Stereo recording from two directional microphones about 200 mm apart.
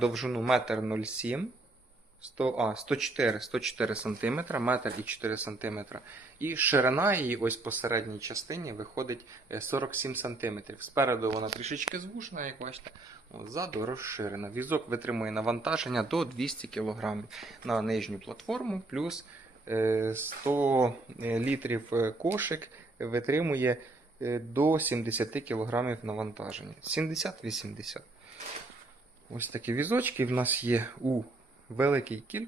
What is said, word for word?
довжину метр нуль сім, сто чотири сантиметра, метр і чотири сантиметра. І ширина її ось по середній частині виходить сорок сім сантиметрів. Спереду вона трішечки звужена, як бачите, ззаду розширена. Візок витримує навантаження до двохсот кілограмів на нижню платформу, плюс сто літрів кошик витримує до сімдесят кілограмів навантаження. сімдесят вісімдесят. Ось такі візочки в нас є у великій кількості.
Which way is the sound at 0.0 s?
Centre (ahead or behind).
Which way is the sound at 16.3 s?
5° left (ahead or behind).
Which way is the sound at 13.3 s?
15° right (ahead or behind).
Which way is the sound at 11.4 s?
35° right (ahead or behind).